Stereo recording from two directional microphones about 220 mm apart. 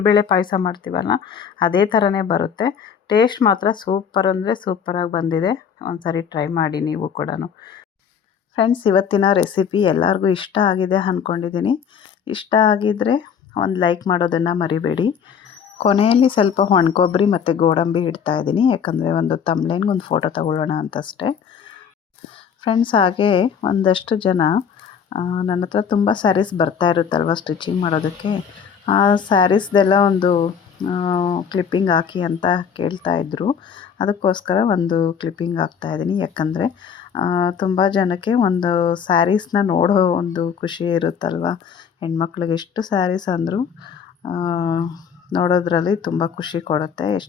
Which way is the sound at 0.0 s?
20° left (ahead or behind).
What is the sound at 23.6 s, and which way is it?
Speech, 20° left (ahead or behind).